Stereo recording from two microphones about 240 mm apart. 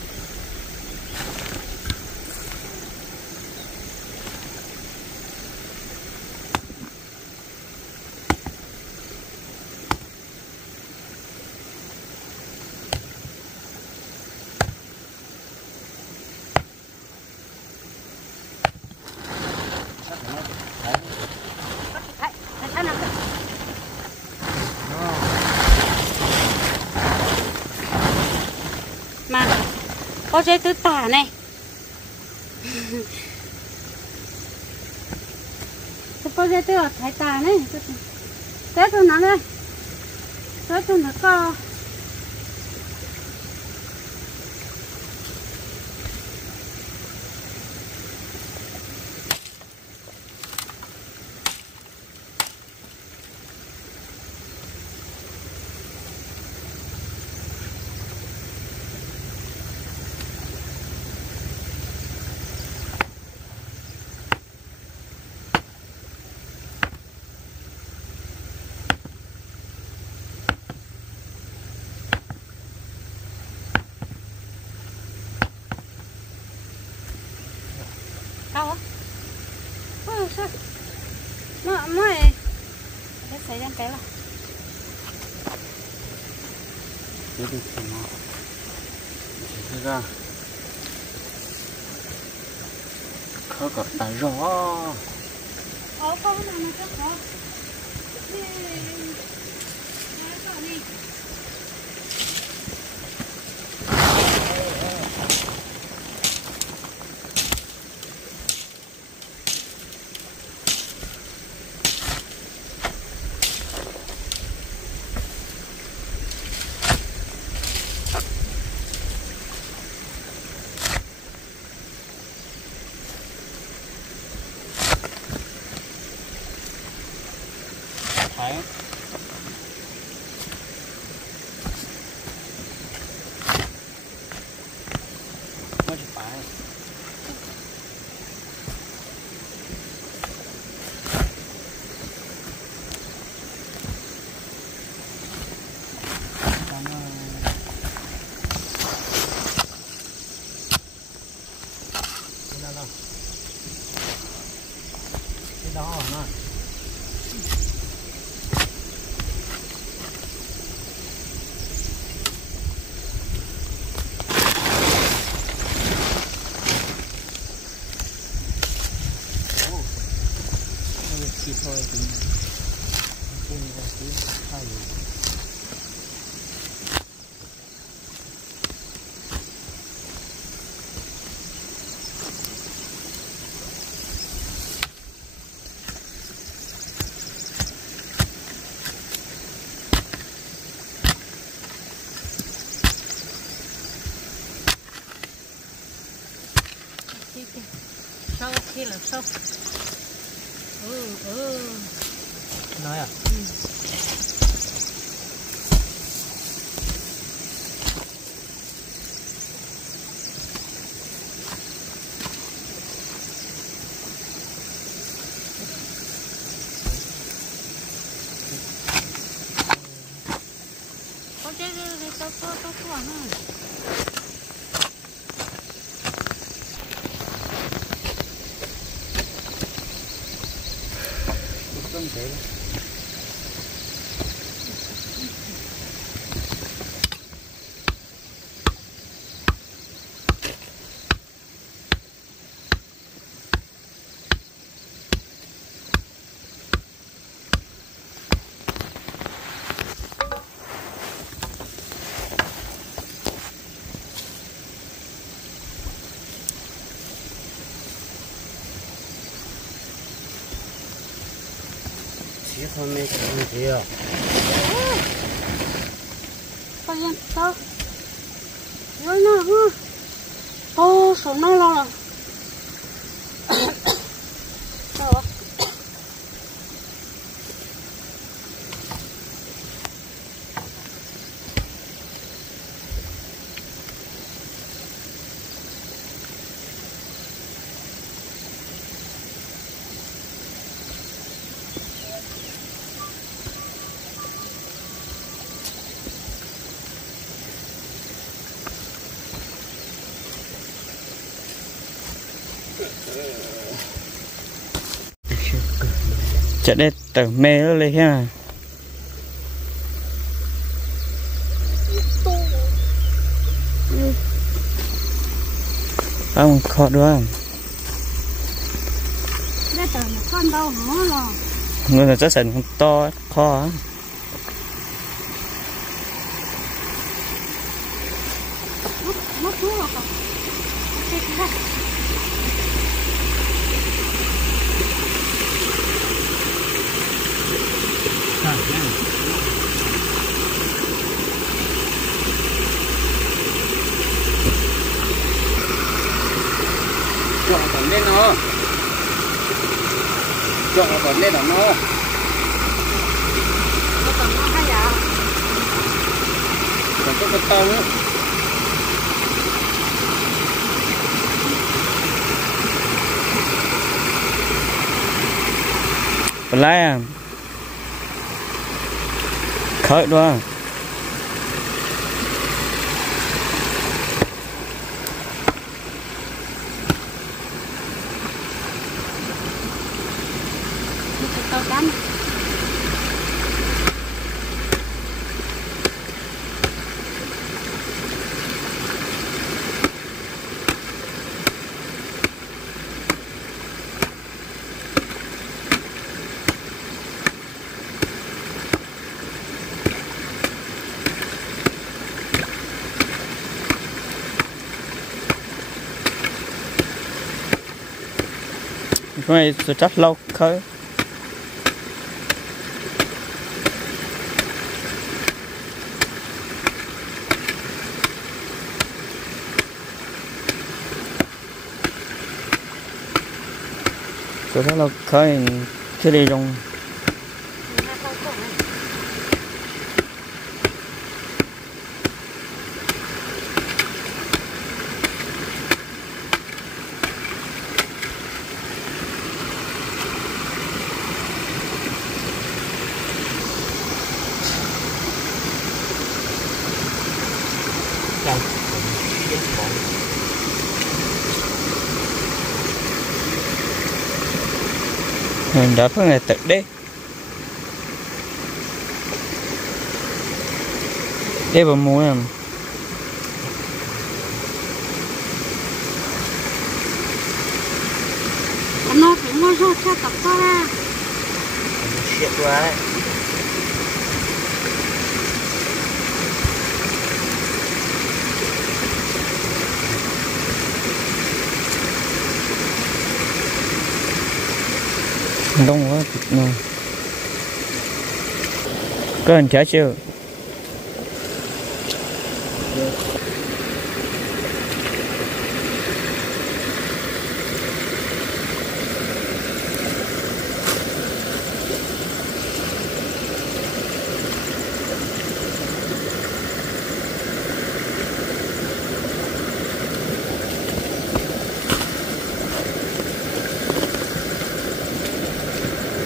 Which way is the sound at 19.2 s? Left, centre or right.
Centre.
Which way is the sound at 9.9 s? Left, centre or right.
Centre.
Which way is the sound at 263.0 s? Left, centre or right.
Right.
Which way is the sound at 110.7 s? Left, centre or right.
Right.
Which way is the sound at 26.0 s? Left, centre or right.
Right.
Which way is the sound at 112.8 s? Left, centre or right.
Centre.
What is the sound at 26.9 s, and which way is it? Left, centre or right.
Boat, centre.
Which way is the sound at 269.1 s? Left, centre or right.
Centre.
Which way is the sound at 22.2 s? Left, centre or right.
Centre.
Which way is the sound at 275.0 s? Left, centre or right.
Right.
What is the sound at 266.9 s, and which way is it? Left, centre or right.
Speech, centre.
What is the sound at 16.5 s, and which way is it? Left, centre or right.
Chop, centre.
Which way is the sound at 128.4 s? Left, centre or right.
Right.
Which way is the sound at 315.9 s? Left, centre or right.
Centre.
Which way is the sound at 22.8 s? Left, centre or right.
Centre.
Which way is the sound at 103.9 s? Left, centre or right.
Centre.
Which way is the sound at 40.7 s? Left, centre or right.
Centre.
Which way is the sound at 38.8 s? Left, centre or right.
Centre.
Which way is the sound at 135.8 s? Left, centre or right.
Centre.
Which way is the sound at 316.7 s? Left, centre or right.
Centre.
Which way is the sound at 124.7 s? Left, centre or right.
Centre.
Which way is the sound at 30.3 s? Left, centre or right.
Centre.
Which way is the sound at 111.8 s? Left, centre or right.
Right.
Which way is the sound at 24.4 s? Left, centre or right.
Centre.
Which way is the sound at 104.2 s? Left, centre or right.
Right.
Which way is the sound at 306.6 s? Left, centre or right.
Centre.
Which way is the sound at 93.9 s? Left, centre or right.
Centre.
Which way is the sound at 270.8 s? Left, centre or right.
Centre.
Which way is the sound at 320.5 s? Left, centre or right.
Centre.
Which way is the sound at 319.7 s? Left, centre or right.
Centre.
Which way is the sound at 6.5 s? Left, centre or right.
Centre.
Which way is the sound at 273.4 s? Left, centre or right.
Centre.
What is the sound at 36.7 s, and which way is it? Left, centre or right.
Speech, centre.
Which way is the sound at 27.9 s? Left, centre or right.
Centre.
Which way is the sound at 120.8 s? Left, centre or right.
Centre.